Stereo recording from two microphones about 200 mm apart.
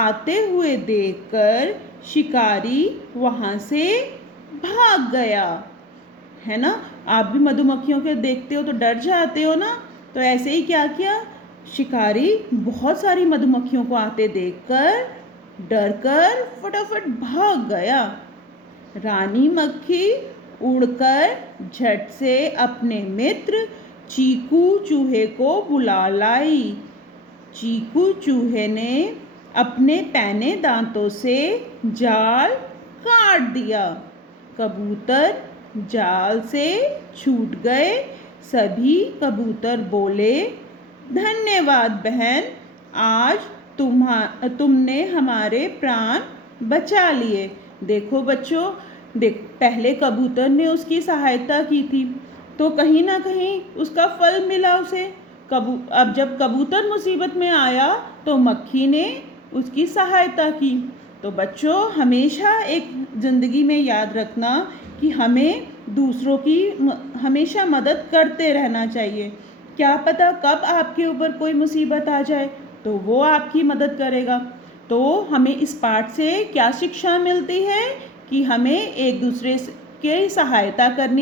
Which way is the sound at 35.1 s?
40° left (ahead or behind).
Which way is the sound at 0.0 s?
40° left (ahead or behind).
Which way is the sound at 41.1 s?
40° left (ahead or behind).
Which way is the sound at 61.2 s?
35° left (ahead or behind).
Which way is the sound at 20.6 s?
45° left (ahead or behind).